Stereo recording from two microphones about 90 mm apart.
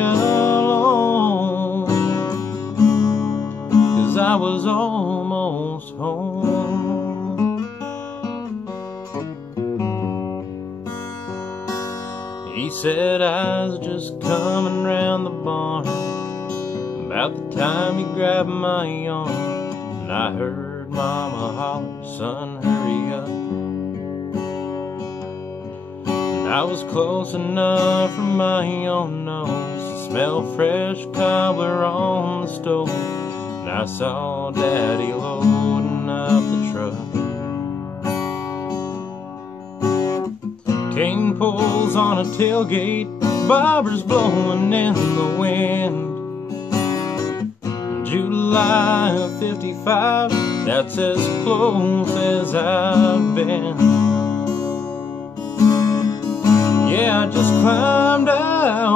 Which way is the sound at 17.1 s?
15° left (ahead or behind).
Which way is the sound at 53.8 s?
40° left (ahead or behind).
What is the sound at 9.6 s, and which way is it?
Music, 35° left (ahead or behind).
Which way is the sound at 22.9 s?
20° left (ahead or behind).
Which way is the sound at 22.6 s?
35° left (ahead or behind).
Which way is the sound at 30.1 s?
20° left (ahead or behind).